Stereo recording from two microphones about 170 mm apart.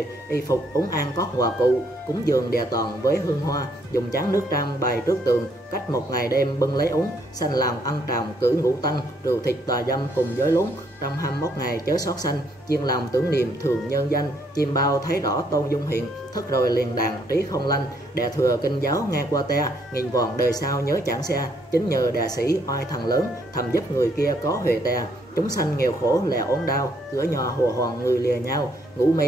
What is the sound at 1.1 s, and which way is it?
Speech, 20° left (ahead or behind).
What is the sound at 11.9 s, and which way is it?
Speech, 20° left (ahead or behind).